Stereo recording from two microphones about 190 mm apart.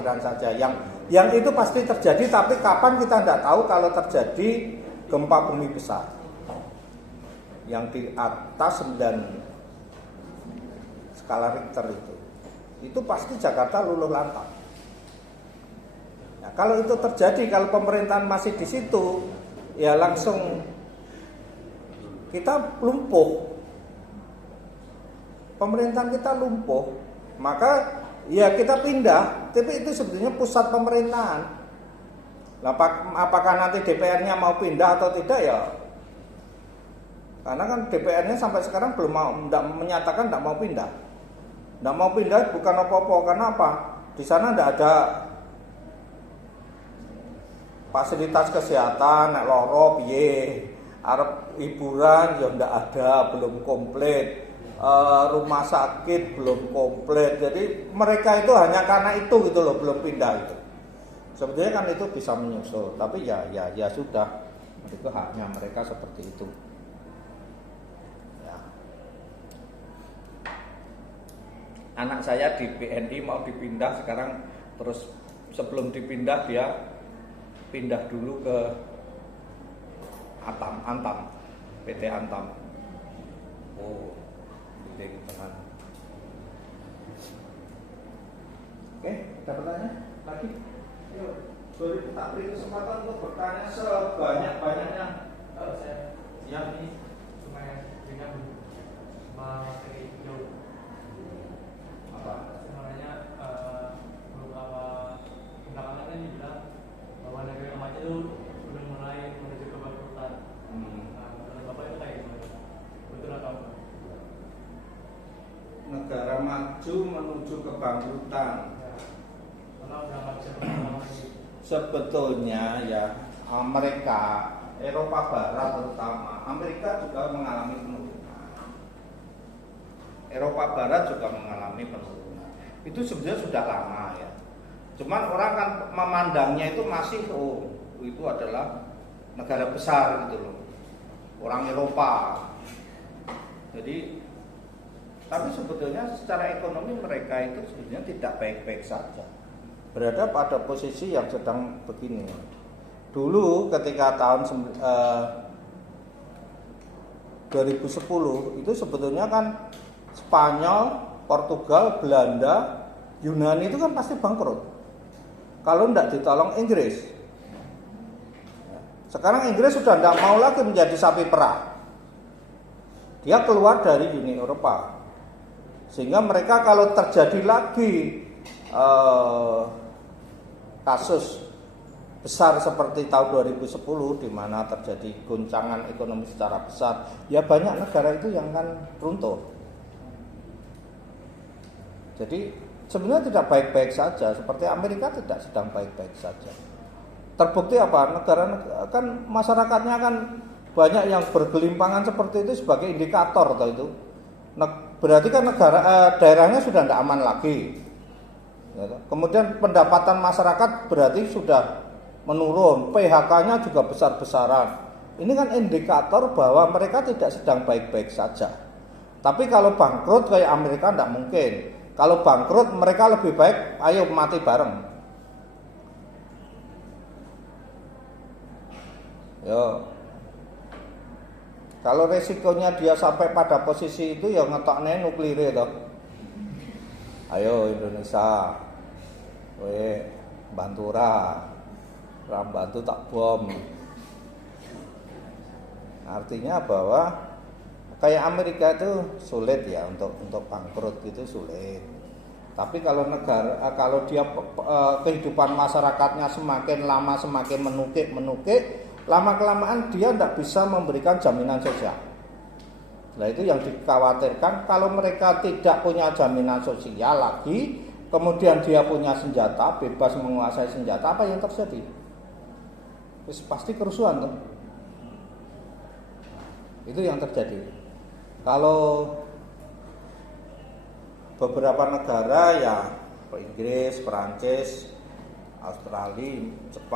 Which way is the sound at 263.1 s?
25° right (ahead or behind).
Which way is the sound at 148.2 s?
15° right (ahead or behind).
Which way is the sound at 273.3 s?
25° right (ahead or behind).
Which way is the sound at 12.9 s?
15° right (ahead or behind).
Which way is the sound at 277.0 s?
25° right (ahead or behind).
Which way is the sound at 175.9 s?
15° right (ahead or behind).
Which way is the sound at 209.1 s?
20° right (ahead or behind).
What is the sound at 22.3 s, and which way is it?
A woman's voice, 15° right (ahead or behind).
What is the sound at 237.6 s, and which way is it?
A man's voice, 20° right (ahead or behind).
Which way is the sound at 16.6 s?
15° right (ahead or behind).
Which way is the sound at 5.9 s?
15° right (ahead or behind).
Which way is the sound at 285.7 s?
10° right (ahead or behind).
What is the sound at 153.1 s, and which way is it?
A man's voice, 20° right (ahead or behind).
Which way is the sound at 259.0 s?
25° right (ahead or behind).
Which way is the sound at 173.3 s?
20° right (ahead or behind).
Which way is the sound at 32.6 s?
15° right (ahead or behind).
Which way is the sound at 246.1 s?
20° right (ahead or behind).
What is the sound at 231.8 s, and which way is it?
A man's voice, 20° right (ahead or behind).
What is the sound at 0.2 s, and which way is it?
A woman's voice, 15° right (ahead or behind).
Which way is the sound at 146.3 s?
5° right (ahead or behind).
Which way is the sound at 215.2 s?
20° right (ahead or behind).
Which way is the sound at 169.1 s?
15° right (ahead or behind).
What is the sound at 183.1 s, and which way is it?
A man's voice, 15° right (ahead or behind).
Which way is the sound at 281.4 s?
20° right (ahead or behind).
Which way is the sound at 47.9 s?
15° right (ahead or behind).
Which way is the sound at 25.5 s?
15° right (ahead or behind).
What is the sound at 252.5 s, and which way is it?
A man's voice, 30° right (ahead or behind).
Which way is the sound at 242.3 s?
20° right (ahead or behind).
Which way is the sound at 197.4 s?
20° right (ahead or behind).